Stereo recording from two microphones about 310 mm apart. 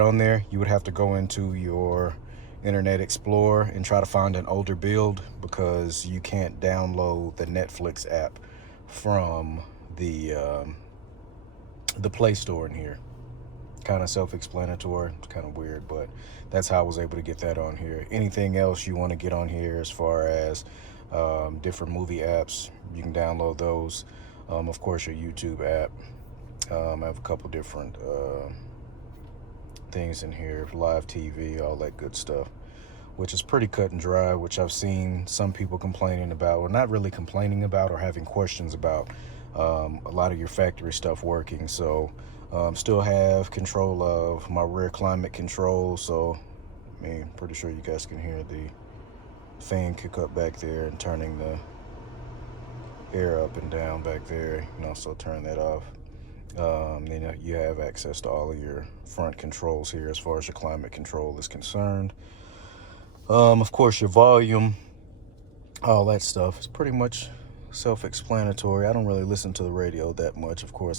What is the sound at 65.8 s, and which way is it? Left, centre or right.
Speech, right.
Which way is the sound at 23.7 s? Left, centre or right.
Right.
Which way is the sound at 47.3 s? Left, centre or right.
Right.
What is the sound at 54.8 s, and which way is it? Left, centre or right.
Speech, right.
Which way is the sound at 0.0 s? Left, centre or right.
Right.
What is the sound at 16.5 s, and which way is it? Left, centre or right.
Speech, right.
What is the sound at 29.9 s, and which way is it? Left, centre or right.
Speech, right.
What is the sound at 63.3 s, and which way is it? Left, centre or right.
Speech, right.